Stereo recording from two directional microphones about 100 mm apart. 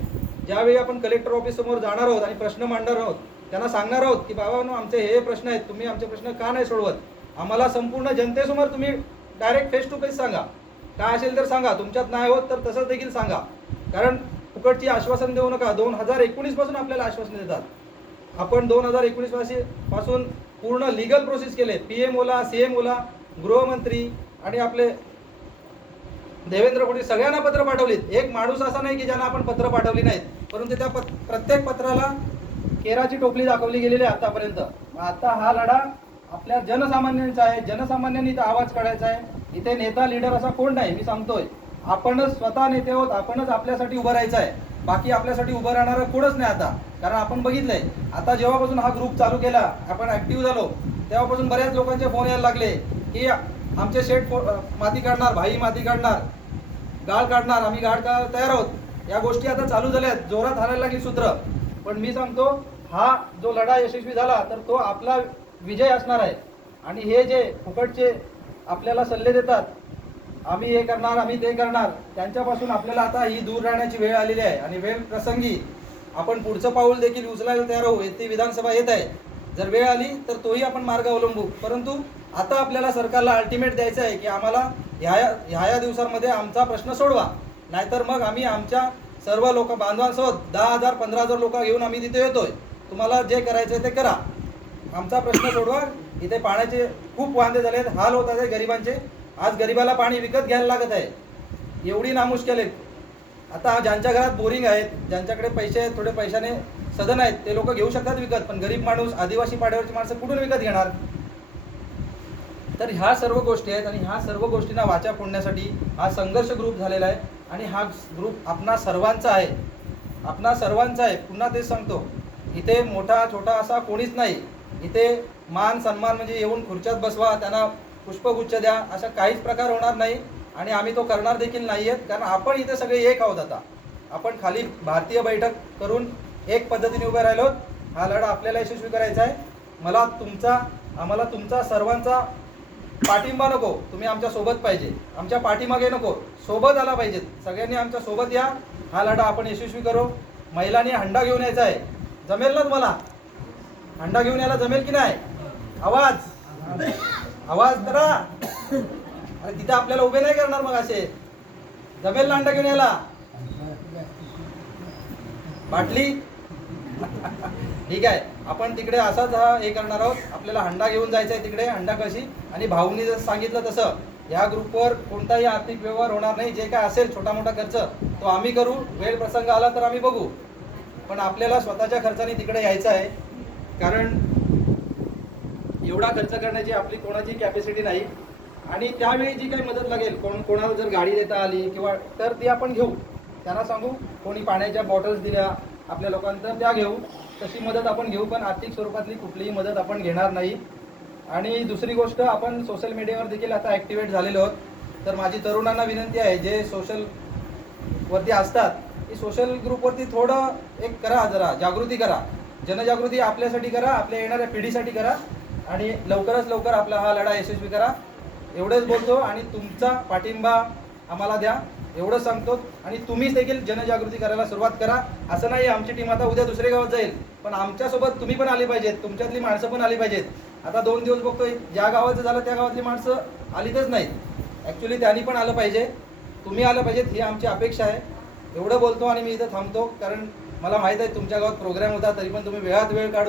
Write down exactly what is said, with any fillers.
ज्यावेळी आपण collector office समोर जाणार आहोत आणि प्रश्न मांडणार आहोत, त्यांना सांगणार आहोत की बाबांनो आमचे हे प्रश्न आहेत, तुम्ही आमचे प्रश्न का नाही सोडवत, आम्हाला संपूर्ण जनतेसमोर तुम्ही डायरेक्ट फेस टू फेस सांगा, काय असेल तर सांगा, तुमच्यात नाही होत तर तसंच देखील सांगा. कारण फुकटची आश्वासन देऊ नका. दोन हजार एकोणीस पासून आपल्याला आश्वासन देतात. आपण दोन हजार एकोणीस पासून पूर्ण लिगल प्रोसेस केले. पी एम ओला, सी एम ओला, गृहमंत्री आणि आपले देवेंद्र फडणवीस सगळ्यांना पत्र पाठवलीत. एक माणूस असा नाही की ज्यांना आपण पत्र पाठवली नाहीत, परंतु त्या पत प्रत्येक पत्राला केराची टोपली दाखवली गेलेली आहे आतापर्यंत. आता हा लढा आपल्या जनसामान्यांचा आहे. जनसामान्यांनी इथं आवाज काढायचा आहे. इथे नेता लीडर असा कोण नाही. मी सांगतोय आपणच स्वतः नेते आहोत. आपणच आपल्यासाठी उभं राहायचं आहे. बाकी आपल्यासाठी उभं राहणारं कोणच नाही आता. कारण आपण बघितलंय आता जेव्हापासून हा ग्रुप चालू केला, आपण ऍक्टिव्ह झालो, तेव्हापासून बऱ्याच लोकांचे फोन यायला लागले की आमचे शेट माती काढणार, भाई माती काढणार, गाळ काढणार, आम्ही गाळ का तयार आहोत. या गोष्टी आता चालू झाल्यात, जोरात हाणायला लागली सूत्र. पण मी सांगतो हा जो लढा यशस्वी झाला तर तो आपला विजय असणार आहे. आणि हे जे फुकटचे आपल्याला सल्ले देतात, आम्ही हे करणार, आम्ही ते करणार, त्यांच्यापासून आपल्याला आता ही दूर राहण्याची वेळ आलेली आहे. आणि वेळ प्रसंगी आपण पुढचं पाऊल देखील उचलायला तयार होऊ. ती विधानसभा येत आहे, जर वेळ आली तर तोही आपण मार्ग अवलंबू. परंतु आता आपल्याला सरकारला अल्टिमेट द्यायचं आहे की आम्हाला ह्या ह्या या दिवसांमध्ये आमचा प्रश्न सोडवा, नाहीतर मग आम्ही आमच्या सर्व लोक बांधवांसोबत दहा हजार पंधरा हजार लोक घेऊन आम्ही तिथे येतोय. तुम्हाला जे करायचं आहे ते करा, आमचा प्रश्न सोडवा. इथे पाण्याचे खूप वांदे झालेत, हाल होत आहेत गरिबांचे. आज गरिबाला पाणी विकत घ्यायला लागत आहे, एवढी नामुष्किल आहे. आता ज्यांच्या घरात बोरिंग आहेत, ज्यांच्याकडे पैसे आहेत, थोडे पैशाने सदन आहेत, ते लोक घेऊ शकतात विकत. पण गरीब माणूस, आदिवासी पाड्यावरची माणसं कुठून विकत घेणार? तर ह्या सर्व गोष्टी आहेत आणि ह्या सर्व गोष्टींना वाचा फोडण्यासाठी हा संघर्ष ग्रुप झालेला आहे. आणि हा ग्रुप आपणा सर्वांचा आहे, आपणा सर्वांचा आहे. पुन्हा तेच सांगतो, इथे मोठा छोटा असा कोणीच नाही. इथे मान सन्मान म्हणजे येऊन खुर्च्यात बसवा, त्यांना पुष्पगुच्छ द्या, अशा काहीच प्रकार होणार नाही. आणि आम्ही तो करणार देखील नाही आहेत. कारण आपण इथे सगळे एक आहोत. आता आपण खाली भारतीय बैठक करून एक पद्धतीने उभे राहिलो. हा लढा आपल्याला यशस्वी करायचा आहे. मला तुमचा आम्हाला तुमचा सर्वांचा पाठिंबा नको, तुम्ही आमच्या सोबत पाहिजे, आमच्या पाठीमागे नको, सोबत आला पाहिजेत. सगळ्यांनी आमच्या सोबत या, हा लढा आपण यशस्वी करू. महिलांनी हंडा घेऊन यायचा आहे. जमेल ना तुम्हाला? हंडा घेऊन यायला जमेल की नाही? आवाज आवाज करा. अरे तिथे आपल्याला उभे नाही करणार मग असे. जमेल ना हंडा घेऊन यायला? बाटली ठीक आहे. आपण तिकडे असाच हा हे करणार आहोत. आपल्याला हंडा घेऊन जायचा आहे तिकडे, हंडा कशी. आणि भाऊंनी जसं सांगितलं तसं या ग्रुपवर कोणताही आर्थिक व्यवहार होणार नाही. जे काय असेल छोटा मोठा खर्च तो आम्ही करू. वेळ प्रसंग आला तर आम्ही बघू. पण आपल्याला स्वतःच्या खर्चाने तिकडे यायचं आहे. कारण एवढा खर्च करण्याची आपली कोणाची कॅपॅसिटी नाही. आणि त्यावेळी जी काही मदत लागेल, कोण कोणाला जर गाडी देता आली किंवा तर ती आपण घेऊ. त्यांना सांगू, कोणी पाण्याच्या बॉटल्स दिल्या आपल्या लोकांना त्या घेऊ, तशी मदत आपण घेऊ. पण आर्थिक स्वरूपातली कुठलीही मदत आपण घेणार नाही. आणि दुसरी गोष्ट, आपण सोशल मीडियावर देखील आता ॲक्टिवेट झालेलो आहोत. तर माझी तरुणांना विनंती आहे, जे सोशलवरती असतात, की सोशल ग्रुपवरती थोडं एक करा, जरा जागृती करा. जनजागृती आपल्यासाठी करा, आपल्या येणाऱ्या पिढीसाठी करा. आणि लवकरच लवकर आपला हा लढा यशस्वी करा. एवढंच बोलतो. आणि तुमचा पाठिंबा आम्हाला द्या, एवढंच सांगतो. आणि तुम्हीच देखील जनजागृती करायला सुरुवात करा. असं नाही आमची टीम आता उद्या दुसऱ्या गावात जाईल, पण आमच्यासोबत तुम्ही पण आली पाहिजेत, तुमच्यातली माणसं पण आली पाहिजेत. आता दोन दिवस बघतोय, ज्या गावाचं झालं त्या गावातली माणसं आलीतच नाहीत. ॲक्च्युली त्यांनी पण आलं पाहिजे, तुम्ही आलं पाहिजेत, ही आमची अपेक्षा आहे. एवढं बोलतो आणि मी इथं थांबतो. कारण मला माहीत आहे तुमच्या गावात प्रोग्राम होता, तरी पण तुम्ही वेळात वेळ काढून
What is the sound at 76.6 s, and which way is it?
A man's voice, 5° right (ahead or behind).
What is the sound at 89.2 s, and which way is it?
Speech, 15° right (ahead or behind).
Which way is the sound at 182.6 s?
15° left (ahead or behind).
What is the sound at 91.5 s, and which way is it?
A man's voice, 60° left (ahead or behind).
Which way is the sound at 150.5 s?
10° right (ahead or behind).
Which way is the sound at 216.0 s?
10° right (ahead or behind).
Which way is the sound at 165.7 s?
15° right (ahead or behind).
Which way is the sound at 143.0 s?
5° right (ahead or behind).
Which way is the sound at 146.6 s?
5° right (ahead or behind).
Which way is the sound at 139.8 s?
15° right (ahead or behind).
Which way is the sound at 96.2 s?
15° right (ahead or behind).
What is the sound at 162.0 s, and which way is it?
A man's voice, 15° right (ahead or behind).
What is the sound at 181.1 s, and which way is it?
A man's voice, 10° right (ahead or behind).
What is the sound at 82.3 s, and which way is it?
A man's voice, 15° right (ahead or behind).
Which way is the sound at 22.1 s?
10° right (ahead or behind).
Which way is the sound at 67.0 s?
5° right (ahead or behind).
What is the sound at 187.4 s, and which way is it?
A man's voice, 90° left.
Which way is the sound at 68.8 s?
15° right (ahead or behind).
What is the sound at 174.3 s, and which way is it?
A man's voice, 10° right (ahead or behind).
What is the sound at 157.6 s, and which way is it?
A man's voice, 15° right (ahead or behind).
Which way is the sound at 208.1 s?
15° right (ahead or behind).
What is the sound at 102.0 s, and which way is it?
Speech, 15° right (ahead or behind).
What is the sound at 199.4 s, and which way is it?
A man's voice, 10° right (ahead or behind).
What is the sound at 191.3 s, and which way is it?
A man's voice, 5° left (ahead or behind).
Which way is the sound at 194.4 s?
20° right (ahead or behind).